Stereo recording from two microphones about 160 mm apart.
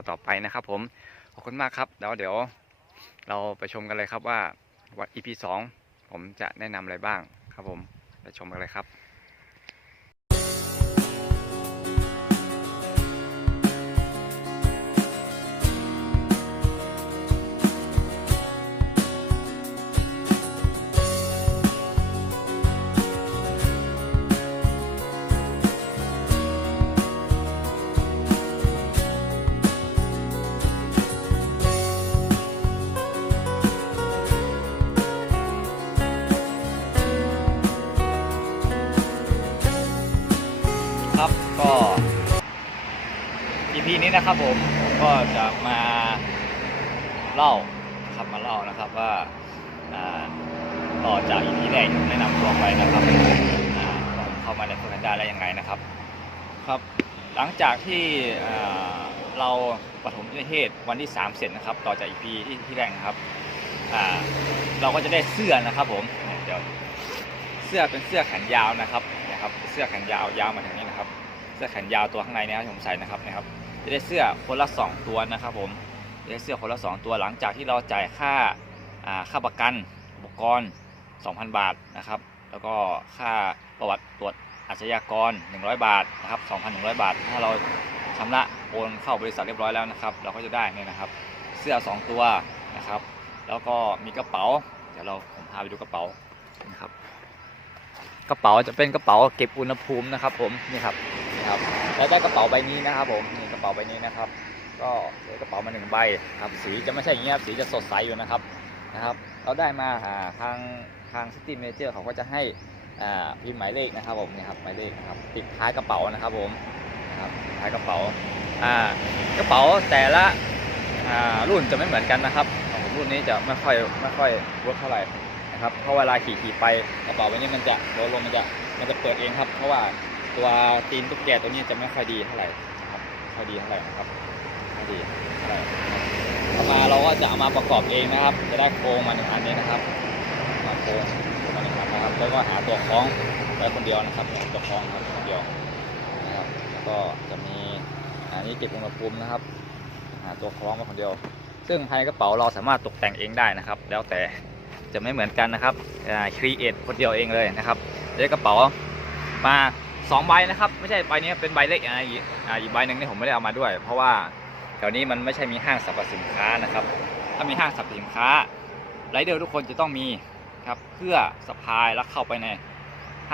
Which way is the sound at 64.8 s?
Centre (ahead or behind).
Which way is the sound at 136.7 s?
40° left (ahead or behind).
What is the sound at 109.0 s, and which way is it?
Speech, 25° left (ahead or behind).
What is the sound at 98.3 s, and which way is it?
Speech, 5° left (ahead or behind).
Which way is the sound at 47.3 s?
Centre (ahead or behind).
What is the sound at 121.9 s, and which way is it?
Speech, 5° left (ahead or behind).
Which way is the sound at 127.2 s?
45° left (ahead or behind).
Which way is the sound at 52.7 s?
75° left (ahead or behind).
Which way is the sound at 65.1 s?
Centre (ahead or behind).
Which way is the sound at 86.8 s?
Centre (ahead or behind).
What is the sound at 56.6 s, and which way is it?
Speech, centre (ahead or behind).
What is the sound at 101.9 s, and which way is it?
Speech, 35° left (ahead or behind).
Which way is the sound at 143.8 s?
40° left (ahead or behind).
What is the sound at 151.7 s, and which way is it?
Speech, 30° left (ahead or behind).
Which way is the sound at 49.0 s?
Centre (ahead or behind).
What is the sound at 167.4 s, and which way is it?
Speech, centre (ahead or behind).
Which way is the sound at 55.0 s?
Centre (ahead or behind).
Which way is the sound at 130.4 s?
45° left (ahead or behind).